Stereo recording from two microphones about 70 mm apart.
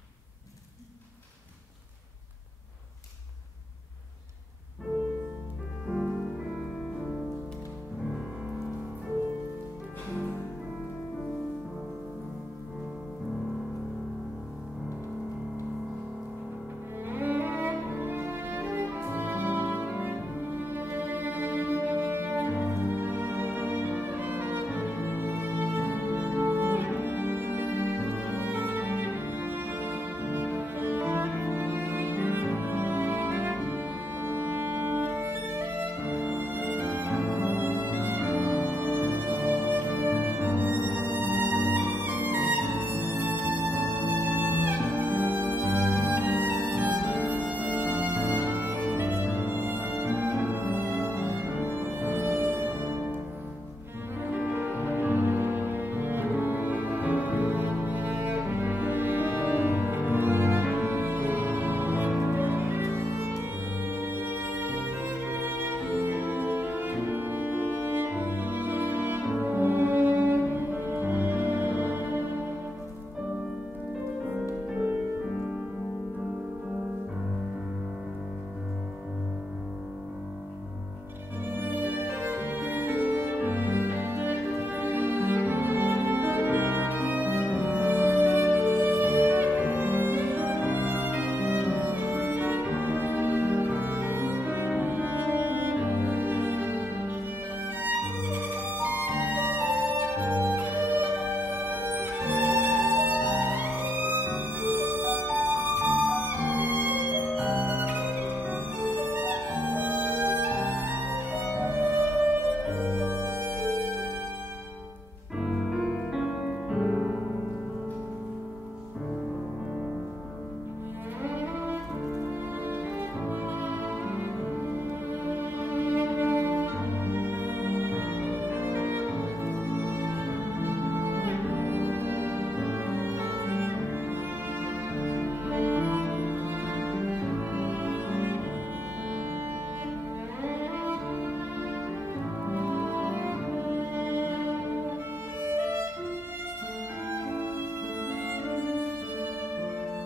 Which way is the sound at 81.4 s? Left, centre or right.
Right.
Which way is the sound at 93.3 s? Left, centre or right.
Right.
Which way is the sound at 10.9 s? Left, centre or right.
Centre.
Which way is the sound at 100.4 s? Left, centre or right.
Right.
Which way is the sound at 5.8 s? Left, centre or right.
Centre.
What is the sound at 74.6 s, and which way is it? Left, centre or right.
Music, centre.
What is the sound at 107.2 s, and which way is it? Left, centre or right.
Music, right.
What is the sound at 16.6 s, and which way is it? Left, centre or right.
Cello, right.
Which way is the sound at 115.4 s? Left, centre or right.
Centre.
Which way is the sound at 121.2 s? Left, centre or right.
Right.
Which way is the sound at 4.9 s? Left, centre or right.
Centre.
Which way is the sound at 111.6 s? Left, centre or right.
Right.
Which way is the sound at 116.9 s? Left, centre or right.
Centre.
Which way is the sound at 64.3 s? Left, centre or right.
Right.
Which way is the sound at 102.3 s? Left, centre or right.
Right.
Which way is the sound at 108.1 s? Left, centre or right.
Right.